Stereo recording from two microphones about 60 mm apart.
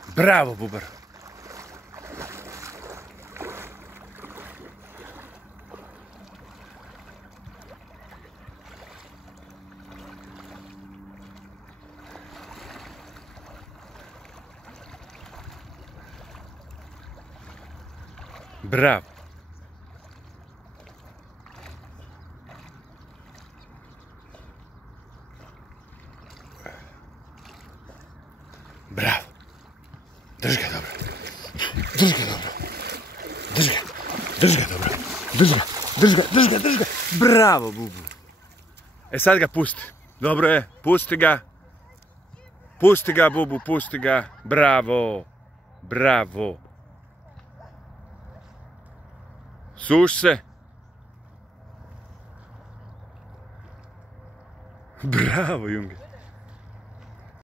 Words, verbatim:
Bravo, Buber. Bravo. Bravo. Drži ga dobro. Drži ga dobro. Drži ga. Drži ga dobro. Drži ga. Drži ga. Drži ga. Drži ga. Bravo, Bubu. E sad ga pusti. Dobro je. Pusti ga. Pusti ga, Bubu. Pusti ga. Bravo. Bravo. Suš se. Bravo, Junge.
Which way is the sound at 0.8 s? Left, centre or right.
Right.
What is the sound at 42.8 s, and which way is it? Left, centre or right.
Speech, left.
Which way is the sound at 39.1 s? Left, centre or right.
Left.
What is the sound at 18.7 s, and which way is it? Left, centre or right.
Speech, left.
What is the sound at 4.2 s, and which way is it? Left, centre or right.
Boat, right.